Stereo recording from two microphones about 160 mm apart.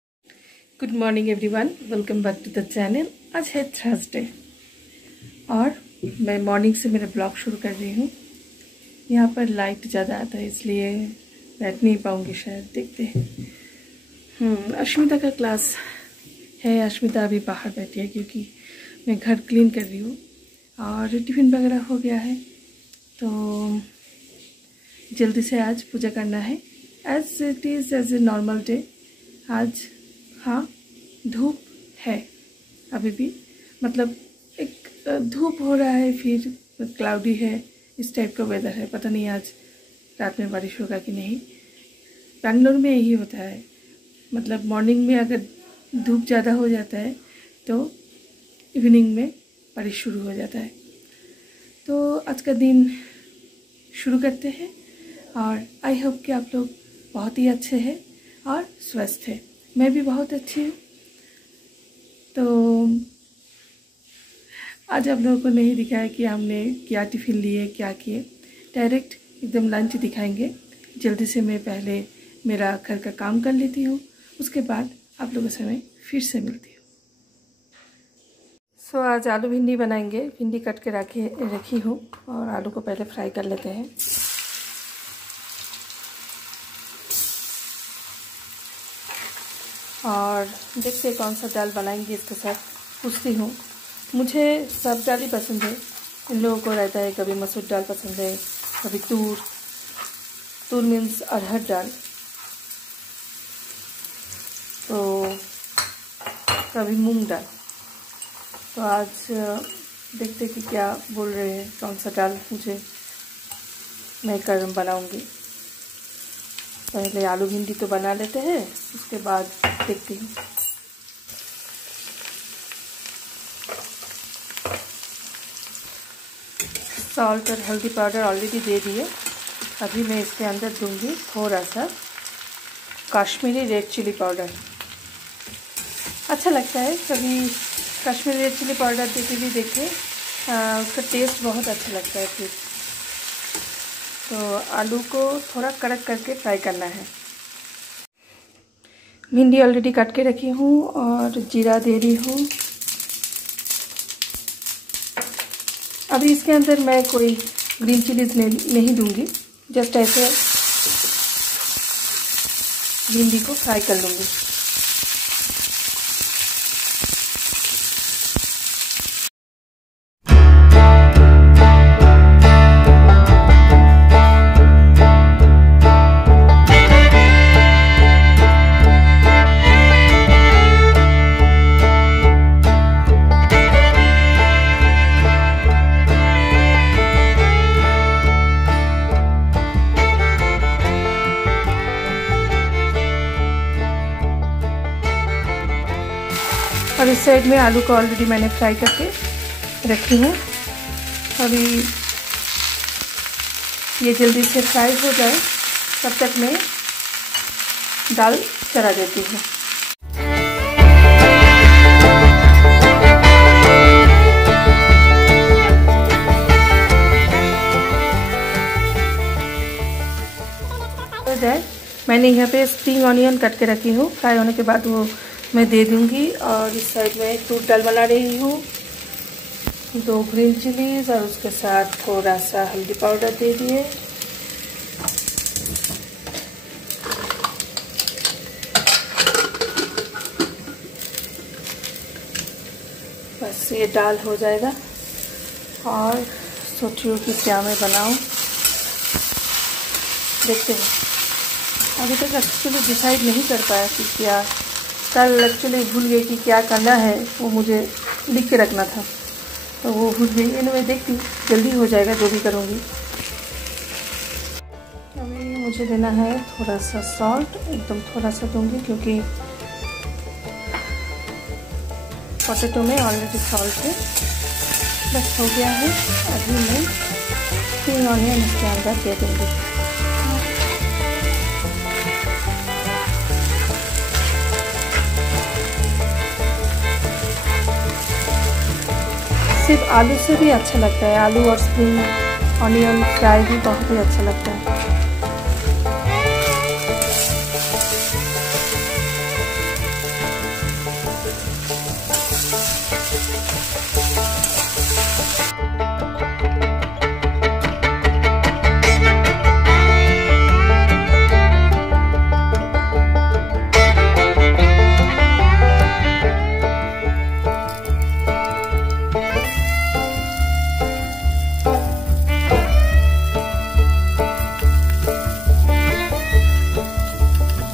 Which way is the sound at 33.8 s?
5° left (ahead or behind).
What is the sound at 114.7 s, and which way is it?
Frying, 10° left (ahead or behind).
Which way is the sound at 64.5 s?
5° left (ahead or behind).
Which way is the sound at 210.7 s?
Centre (ahead or behind).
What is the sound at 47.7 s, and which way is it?
A woman's voice, 5° left (ahead or behind).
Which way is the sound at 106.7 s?
Centre (ahead or behind).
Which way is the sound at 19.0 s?
Centre (ahead or behind).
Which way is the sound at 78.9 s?
Centre (ahead or behind).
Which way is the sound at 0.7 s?
Centre (ahead or behind).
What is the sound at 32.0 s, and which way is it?
Speech, 5° left (ahead or behind).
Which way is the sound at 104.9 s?
10° right (ahead or behind).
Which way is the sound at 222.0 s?
Centre (ahead or behind).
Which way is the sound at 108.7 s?
5° right (ahead or behind).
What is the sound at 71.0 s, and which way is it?
A woman's voice, 5° left (ahead or behind).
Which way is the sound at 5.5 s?
5° left (ahead or behind).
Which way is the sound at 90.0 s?
10° left (ahead or behind).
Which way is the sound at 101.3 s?
10° left (ahead or behind).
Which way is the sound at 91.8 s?
Centre (ahead or behind).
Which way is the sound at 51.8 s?
Centre (ahead or behind).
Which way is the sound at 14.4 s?
5° left (ahead or behind).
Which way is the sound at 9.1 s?
5° left (ahead or behind).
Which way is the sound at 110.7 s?
5° right (ahead or behind).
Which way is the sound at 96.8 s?
Centre (ahead or behind).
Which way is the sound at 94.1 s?
Centre (ahead or behind).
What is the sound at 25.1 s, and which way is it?
Speech, 5° left (ahead or behind).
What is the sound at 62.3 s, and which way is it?
A woman's voice, centre (ahead or behind).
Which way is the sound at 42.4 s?
5° left (ahead or behind).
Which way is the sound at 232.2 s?
5° left (ahead or behind).